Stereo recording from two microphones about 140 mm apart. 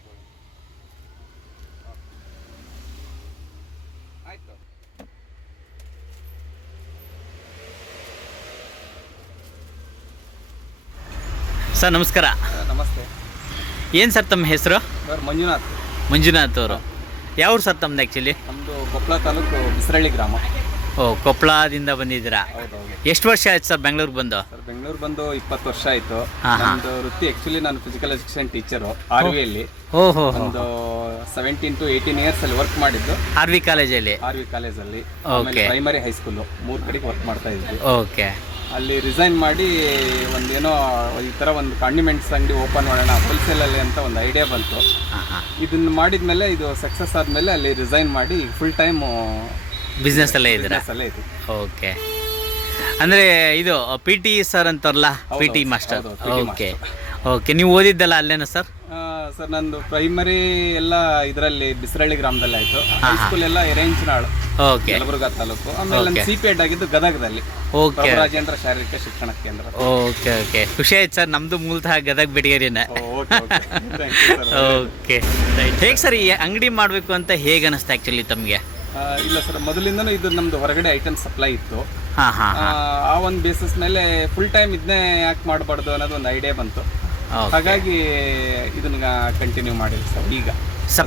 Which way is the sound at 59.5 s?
40° left (ahead or behind).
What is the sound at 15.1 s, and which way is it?
Speech, 30° left (ahead or behind).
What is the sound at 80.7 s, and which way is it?
Speech, 45° left (ahead or behind).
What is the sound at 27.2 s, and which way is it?
Speech, 35° left (ahead or behind).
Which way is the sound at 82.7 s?
40° left (ahead or behind).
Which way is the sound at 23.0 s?
15° left (ahead or behind).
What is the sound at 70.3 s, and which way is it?
Speech, 10° left (ahead or behind).